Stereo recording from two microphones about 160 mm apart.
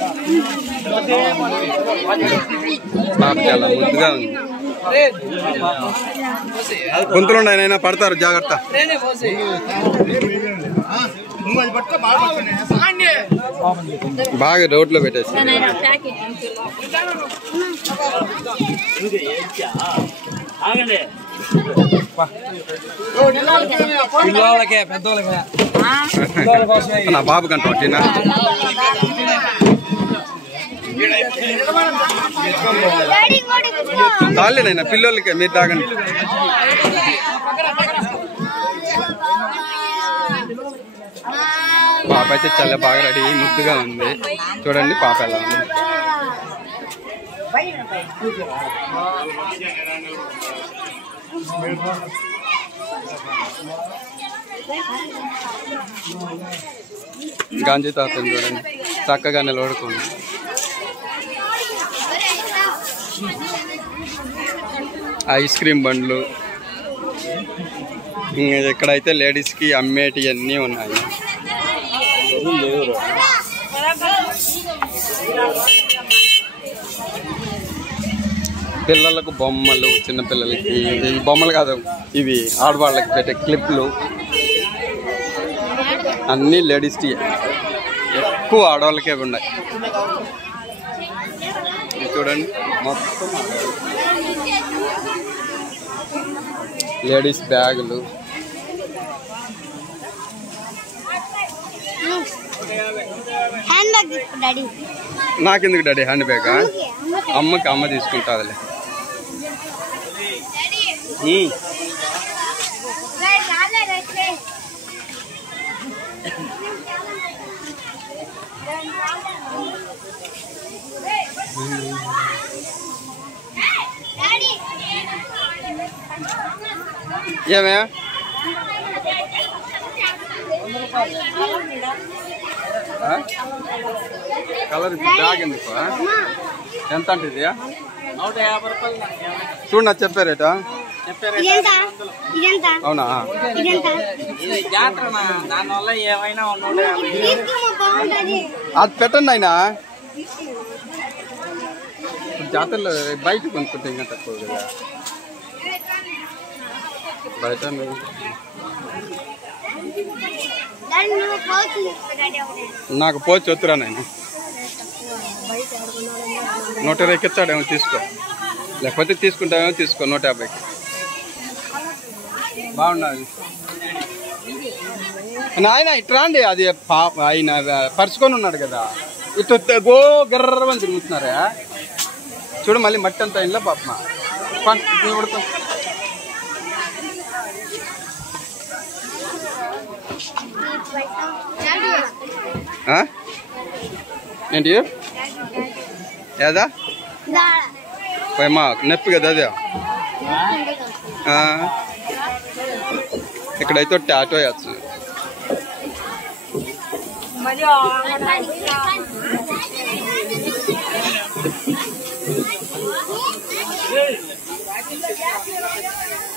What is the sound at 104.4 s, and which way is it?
Speech, 15° right (ahead or behind).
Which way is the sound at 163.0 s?
35° left (ahead or behind).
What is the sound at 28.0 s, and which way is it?
Speech, 60° left (ahead or behind).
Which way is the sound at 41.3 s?
60° left (ahead or behind).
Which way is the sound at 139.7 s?
20° left (ahead or behind).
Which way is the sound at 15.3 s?
45° right (ahead or behind).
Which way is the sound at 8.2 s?
25° left (ahead or behind).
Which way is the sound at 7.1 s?
15° left (ahead or behind).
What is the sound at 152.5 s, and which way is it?
Speech, centre (ahead or behind).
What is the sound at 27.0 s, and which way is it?
Speech, 5° left (ahead or behind).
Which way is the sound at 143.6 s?
40° left (ahead or behind).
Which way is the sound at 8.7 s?
90° left.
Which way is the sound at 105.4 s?
10° left (ahead or behind).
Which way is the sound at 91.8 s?
5° left (ahead or behind).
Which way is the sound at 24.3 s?
70° left (ahead or behind).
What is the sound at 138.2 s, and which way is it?
A child's voice, 30° left (ahead or behind).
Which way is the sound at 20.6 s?
30° left (ahead or behind).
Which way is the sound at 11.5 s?
65° left (ahead or behind).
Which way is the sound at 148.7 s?
25° left (ahead or behind).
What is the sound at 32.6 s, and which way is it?
Speech, 20° left (ahead or behind).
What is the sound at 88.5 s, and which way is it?
Speech, 25° left (ahead or behind).